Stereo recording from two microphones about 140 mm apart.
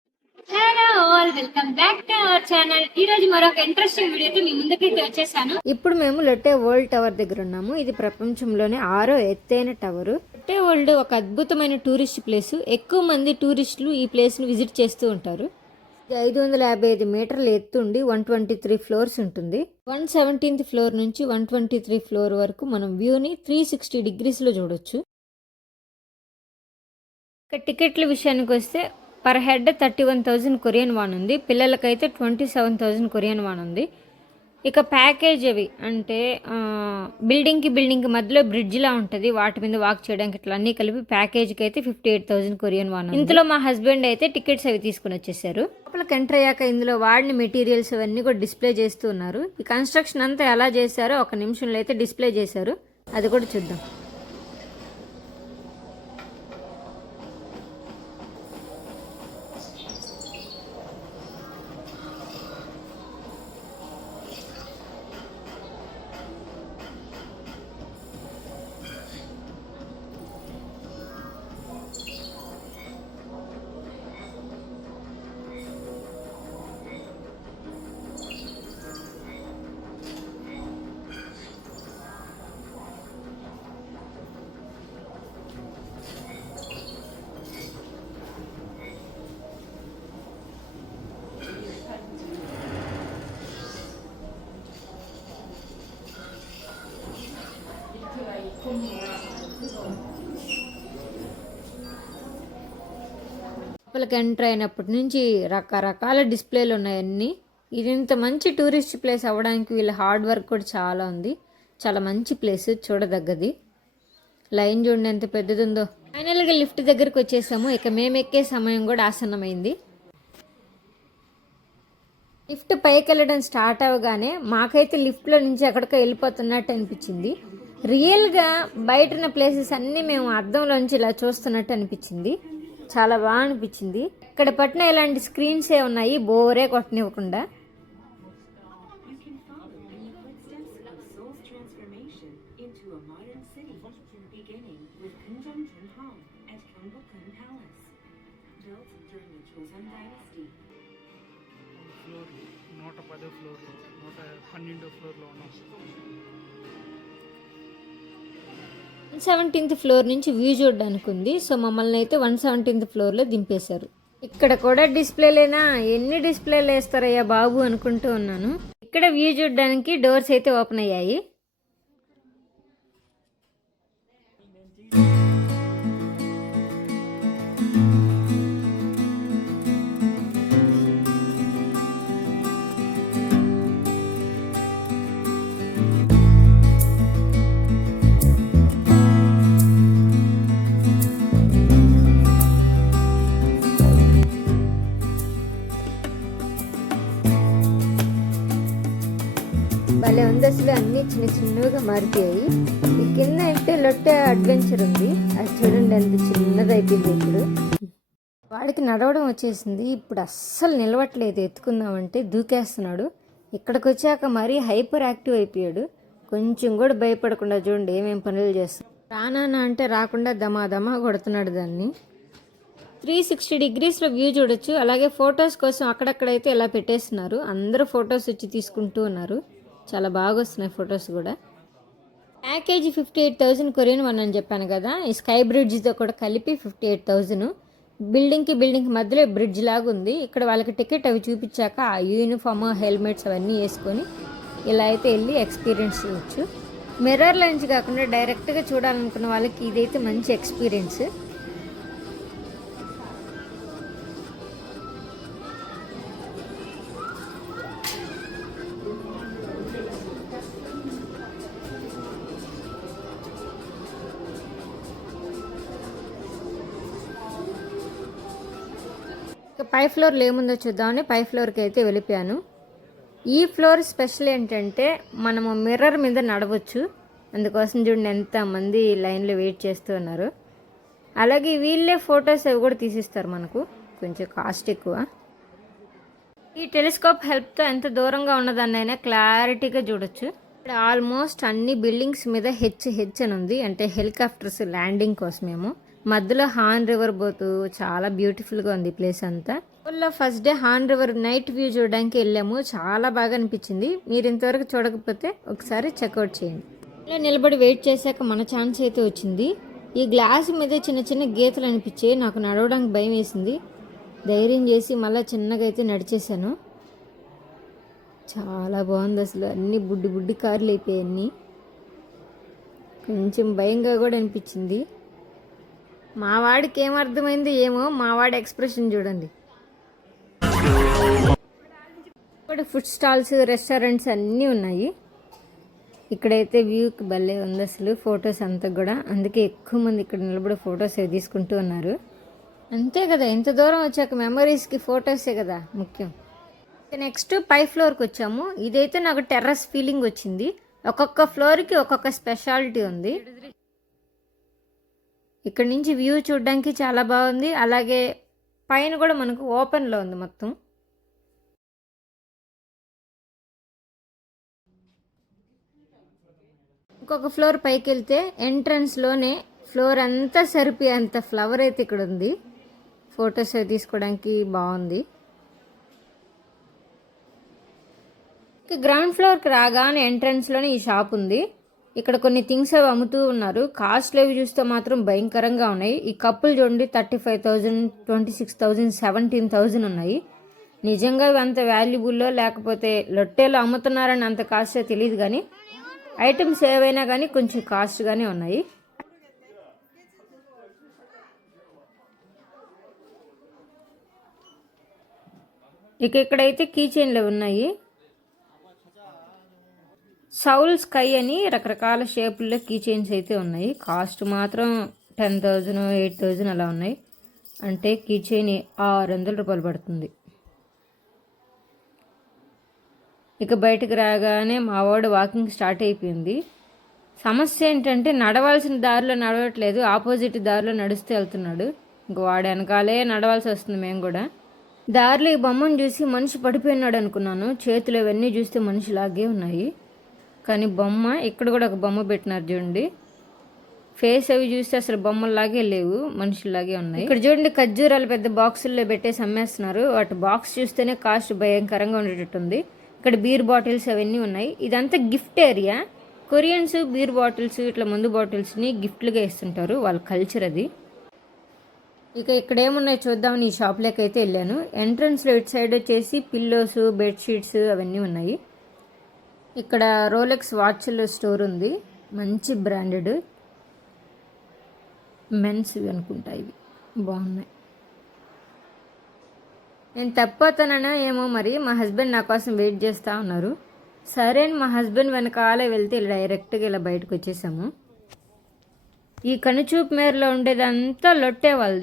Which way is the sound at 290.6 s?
25° left (ahead or behind).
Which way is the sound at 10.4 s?
45° left (ahead or behind).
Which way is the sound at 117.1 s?
40° left (ahead or behind).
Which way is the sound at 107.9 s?
30° left (ahead or behind).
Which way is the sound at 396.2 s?
15° left (ahead or behind).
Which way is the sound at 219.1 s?
30° left (ahead or behind).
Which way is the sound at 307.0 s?
40° left (ahead or behind).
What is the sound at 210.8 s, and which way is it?
A woman's voice, 20° left (ahead or behind).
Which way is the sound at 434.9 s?
20° left (ahead or behind).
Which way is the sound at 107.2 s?
35° left (ahead or behind).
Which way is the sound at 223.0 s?
40° left (ahead or behind).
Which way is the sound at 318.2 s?
25° left (ahead or behind).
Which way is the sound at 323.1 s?
20° left (ahead or behind).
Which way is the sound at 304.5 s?
20° left (ahead or behind).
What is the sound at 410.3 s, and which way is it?
A woman's voice, 15° left (ahead or behind).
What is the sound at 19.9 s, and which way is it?
A woman's voice, 35° left (ahead or behind).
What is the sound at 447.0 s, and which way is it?
A woman's voice, 15° left (ahead or behind).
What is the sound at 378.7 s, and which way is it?
A woman's voice, 15° left (ahead or behind).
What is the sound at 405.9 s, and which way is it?
A woman's voice, 15° left (ahead or behind).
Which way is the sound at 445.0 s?
Centre (ahead or behind).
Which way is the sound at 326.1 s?
25° left (ahead or behind).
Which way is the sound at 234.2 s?
35° left (ahead or behind).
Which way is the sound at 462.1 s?
25° left (ahead or behind).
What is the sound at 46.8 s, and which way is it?
A woman's voice, 20° left (ahead or behind).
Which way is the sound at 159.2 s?
40° left (ahead or behind).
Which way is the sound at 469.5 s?
25° left (ahead or behind).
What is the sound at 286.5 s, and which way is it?
A woman's voice, 15° left (ahead or behind).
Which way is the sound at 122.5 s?
25° left (ahead or behind).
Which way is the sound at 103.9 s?
35° left (ahead or behind).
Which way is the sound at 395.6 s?
10° right (ahead or behind).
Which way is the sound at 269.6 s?
30° left (ahead or behind).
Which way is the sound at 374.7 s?
20° left (ahead or behind).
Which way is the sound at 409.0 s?
60° left (ahead or behind).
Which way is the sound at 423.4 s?
10° left (ahead or behind).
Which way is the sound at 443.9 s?
5° left (ahead or behind).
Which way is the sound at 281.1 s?
15° left (ahead or behind).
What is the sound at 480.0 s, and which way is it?
A woman's voice, 20° left (ahead or behind).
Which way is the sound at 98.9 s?
5° left (ahead or behind).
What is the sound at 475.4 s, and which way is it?
A woman's voice, 15° left (ahead or behind).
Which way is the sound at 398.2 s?
15° left (ahead or behind).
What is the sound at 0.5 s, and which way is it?
Child singing, 5° right (ahead or behind).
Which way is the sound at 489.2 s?
15° left (ahead or behind).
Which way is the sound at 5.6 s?
20° left (ahead or behind).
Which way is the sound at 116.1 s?
40° left (ahead or behind).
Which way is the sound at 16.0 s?
20° left (ahead or behind).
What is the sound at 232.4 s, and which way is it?
A woman's voice, 40° left (ahead or behind).